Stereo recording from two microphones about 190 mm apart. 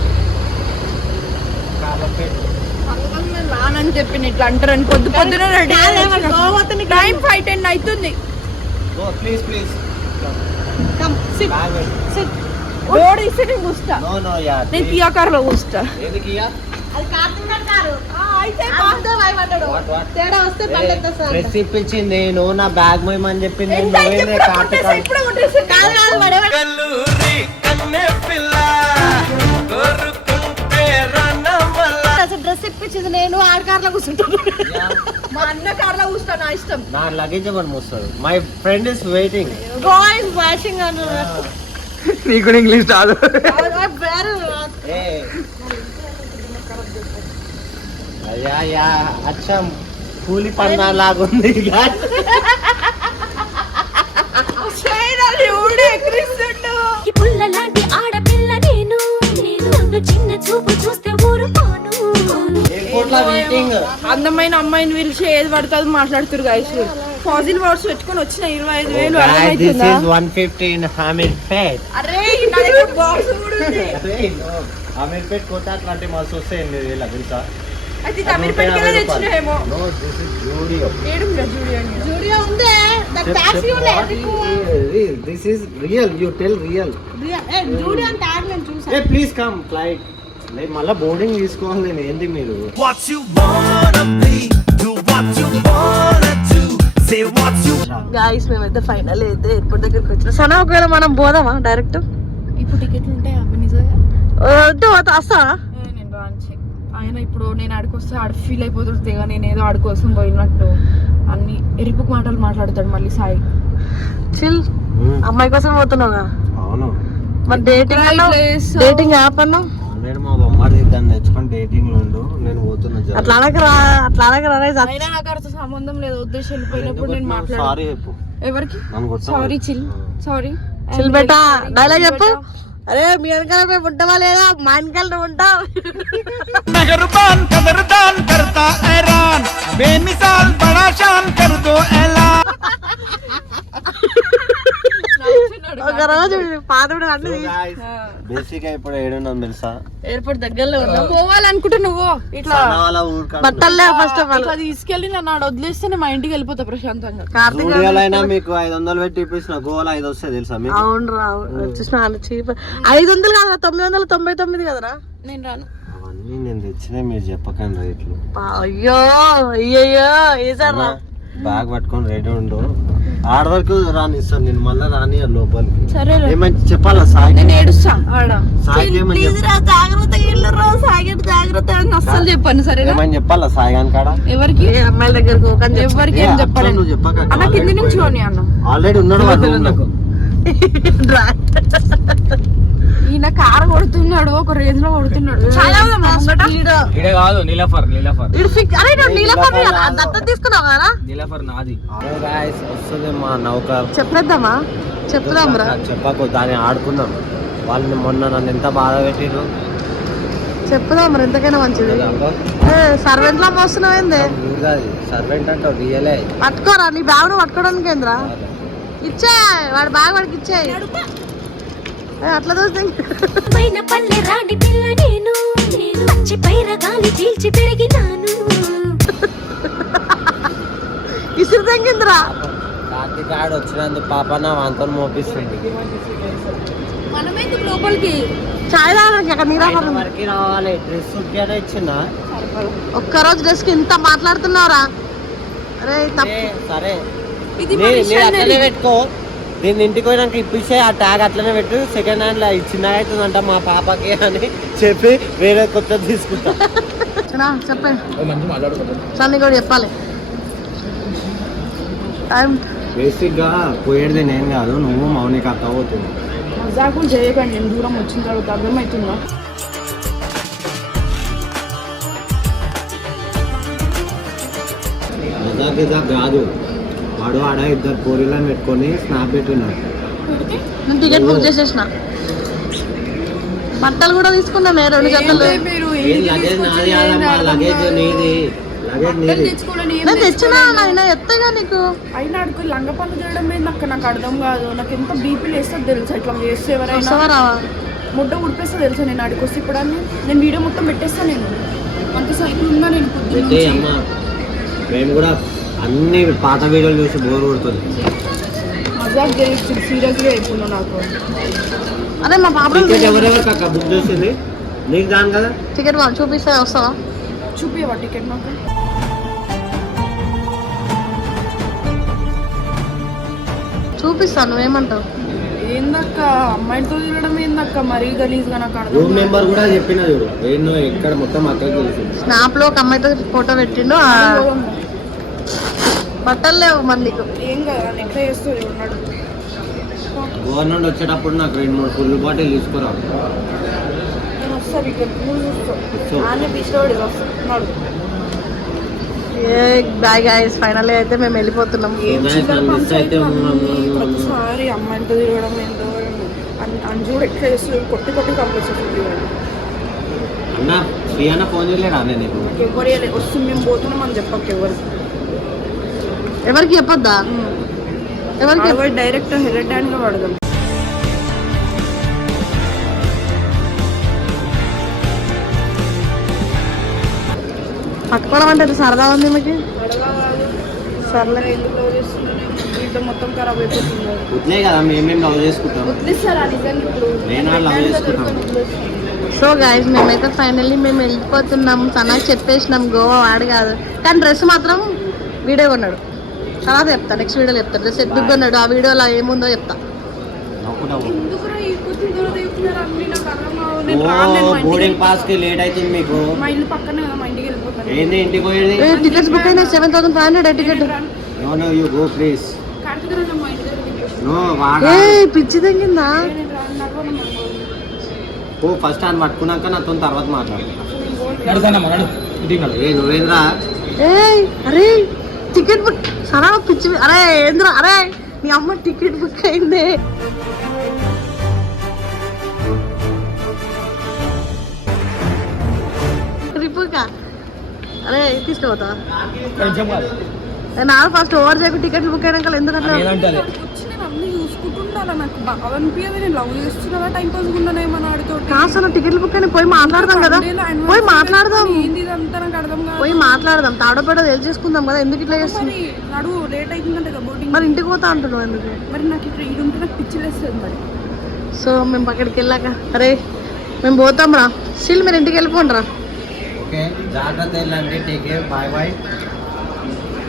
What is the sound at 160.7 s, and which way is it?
Speech, 10° right (ahead or behind).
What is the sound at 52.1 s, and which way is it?
Snicker, centre (ahead or behind).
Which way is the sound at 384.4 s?
45° right (ahead or behind).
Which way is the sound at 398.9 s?
5° right (ahead or behind).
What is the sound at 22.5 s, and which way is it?
Speech, 30° right (ahead or behind).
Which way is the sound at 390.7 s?
20° left (ahead or behind).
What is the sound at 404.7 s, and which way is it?
A man's voice, 50° right (ahead or behind).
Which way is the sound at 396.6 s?
15° right (ahead or behind).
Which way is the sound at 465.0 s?
Centre (ahead or behind).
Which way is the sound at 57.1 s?
Centre (ahead or behind).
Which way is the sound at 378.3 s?
10° right (ahead or behind).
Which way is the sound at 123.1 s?
25° right (ahead or behind).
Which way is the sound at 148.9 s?
10° right (ahead or behind).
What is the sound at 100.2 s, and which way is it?
Speech, 15° right (ahead or behind).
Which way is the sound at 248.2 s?
55° right (ahead or behind).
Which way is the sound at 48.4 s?
50° right (ahead or behind).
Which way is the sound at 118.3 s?
55° right (ahead or behind).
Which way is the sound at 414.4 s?
Centre (ahead or behind).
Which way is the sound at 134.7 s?
15° right (ahead or behind).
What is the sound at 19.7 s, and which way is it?
Speech, 55° right (ahead or behind).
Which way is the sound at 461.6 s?
20° right (ahead or behind).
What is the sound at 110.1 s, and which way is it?
Speech, 5° right (ahead or behind).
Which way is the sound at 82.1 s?
55° right (ahead or behind).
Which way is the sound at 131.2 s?
30° right (ahead or behind).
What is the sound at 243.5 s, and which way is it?
Speech, centre (ahead or behind).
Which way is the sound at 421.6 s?
50° right (ahead or behind).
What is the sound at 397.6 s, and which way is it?
Speech, 20° left (ahead or behind).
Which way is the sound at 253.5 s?
50° right (ahead or behind).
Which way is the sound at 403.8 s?
Centre (ahead or behind).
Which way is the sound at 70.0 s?
35° right (ahead or behind).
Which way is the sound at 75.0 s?
10° right (ahead or behind).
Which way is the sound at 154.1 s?
10° right (ahead or behind).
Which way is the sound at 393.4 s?
70° left (ahead or behind).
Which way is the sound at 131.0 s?
5° right (ahead or behind).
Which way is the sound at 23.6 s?
5° right (ahead or behind).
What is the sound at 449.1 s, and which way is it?
Speech, 10° right (ahead or behind).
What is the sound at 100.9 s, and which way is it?
Speech, 20° right (ahead or behind).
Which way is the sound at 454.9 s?
5° left (ahead or behind).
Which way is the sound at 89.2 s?
5° right (ahead or behind).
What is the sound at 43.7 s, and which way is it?
Speech, centre (ahead or behind).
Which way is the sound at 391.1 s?
Centre (ahead or behind).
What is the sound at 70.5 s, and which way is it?
Speech, 55° right (ahead or behind).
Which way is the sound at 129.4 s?
55° right (ahead or behind).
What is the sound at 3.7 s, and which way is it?
Speech, centre (ahead or behind).